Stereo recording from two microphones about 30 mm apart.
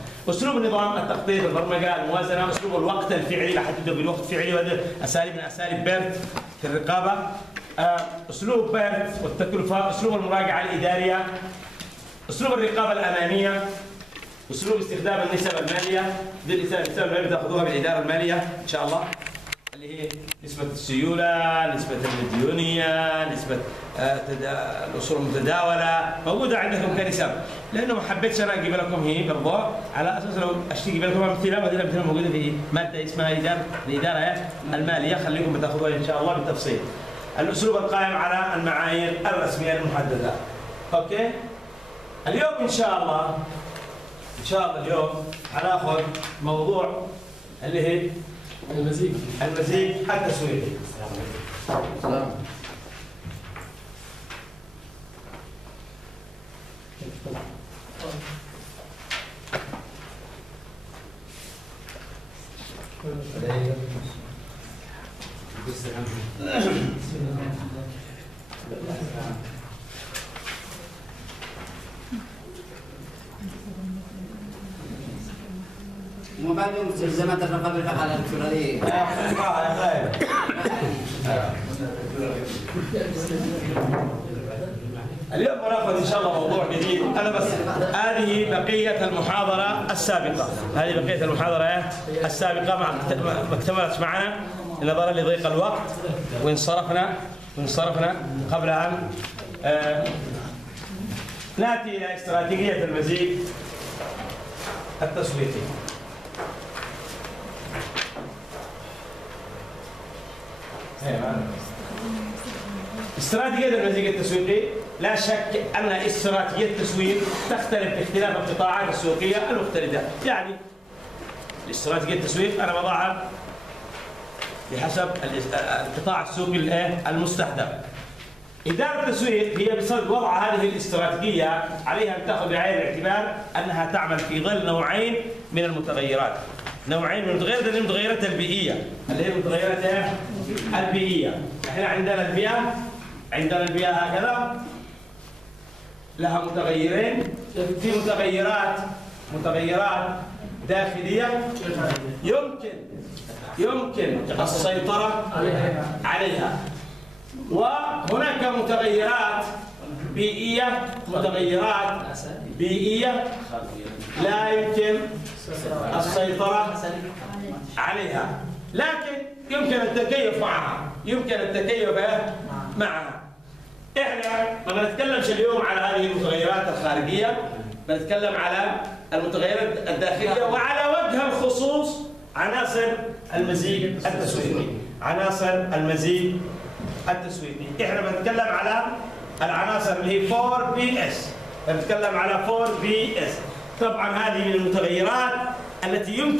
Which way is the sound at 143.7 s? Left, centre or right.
Centre.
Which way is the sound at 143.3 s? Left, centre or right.
Left.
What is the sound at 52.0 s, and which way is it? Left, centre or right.
A woman's voice, centre.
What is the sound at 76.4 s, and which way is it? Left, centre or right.
A man's voice, centre.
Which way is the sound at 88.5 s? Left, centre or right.
Left.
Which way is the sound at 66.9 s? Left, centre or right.
Centre.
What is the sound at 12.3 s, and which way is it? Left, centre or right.
A man's voice, centre.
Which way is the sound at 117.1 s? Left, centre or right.
Centre.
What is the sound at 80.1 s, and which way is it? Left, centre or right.
Cough, centre.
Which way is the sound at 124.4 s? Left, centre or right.
Left.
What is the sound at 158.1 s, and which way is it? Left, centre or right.
A man's voice, centre.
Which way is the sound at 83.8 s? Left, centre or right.
Centre.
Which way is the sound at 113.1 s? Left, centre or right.
Centre.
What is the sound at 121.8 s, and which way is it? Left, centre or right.
A man's voice, centre.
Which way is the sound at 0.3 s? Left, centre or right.
Centre.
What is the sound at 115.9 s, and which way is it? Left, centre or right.
A man's voice, centre.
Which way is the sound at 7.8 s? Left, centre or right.
Centre.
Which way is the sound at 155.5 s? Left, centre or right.
Centre.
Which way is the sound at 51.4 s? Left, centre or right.
Centre.